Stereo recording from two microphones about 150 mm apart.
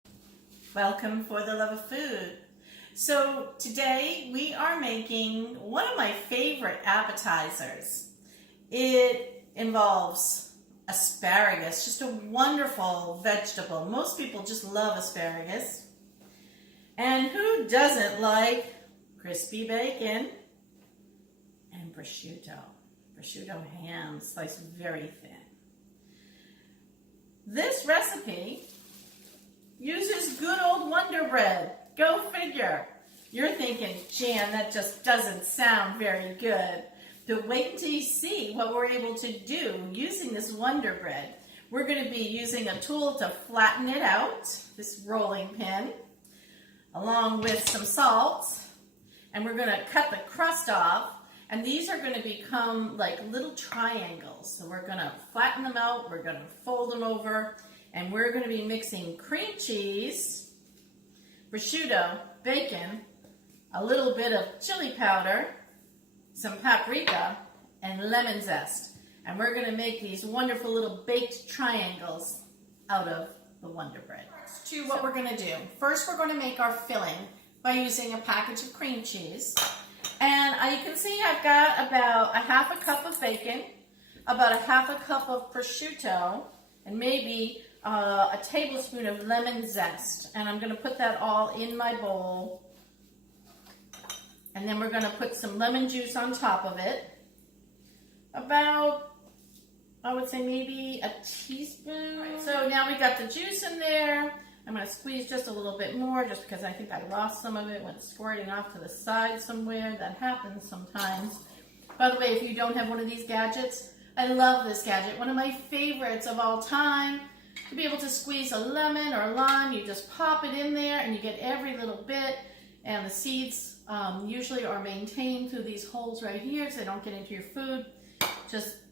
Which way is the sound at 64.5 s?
15° right (ahead or behind).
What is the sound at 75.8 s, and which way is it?
A woman's voice, 25° right (ahead or behind).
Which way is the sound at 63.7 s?
15° right (ahead or behind).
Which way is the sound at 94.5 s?
15° right (ahead or behind).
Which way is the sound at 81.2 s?
15° right (ahead or behind).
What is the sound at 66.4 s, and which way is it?
Speech, 15° right (ahead or behind).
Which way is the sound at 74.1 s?
15° right (ahead or behind).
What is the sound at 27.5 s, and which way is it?
A woman's voice, 10° right (ahead or behind).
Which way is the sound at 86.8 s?
15° right (ahead or behind).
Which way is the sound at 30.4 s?
15° right (ahead or behind).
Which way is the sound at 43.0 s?
15° right (ahead or behind).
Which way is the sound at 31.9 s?
10° right (ahead or behind).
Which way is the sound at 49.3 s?
15° right (ahead or behind).